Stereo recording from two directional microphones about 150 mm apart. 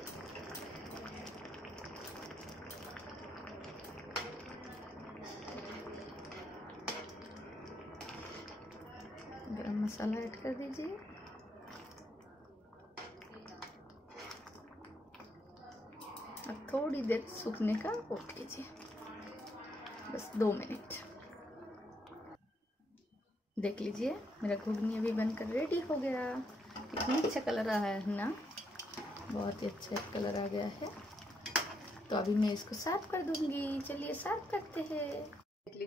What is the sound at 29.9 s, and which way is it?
Speech, 25° left (ahead or behind).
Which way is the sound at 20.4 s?
15° left (ahead or behind).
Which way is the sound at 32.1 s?
30° left (ahead or behind).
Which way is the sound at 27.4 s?
Centre (ahead or behind).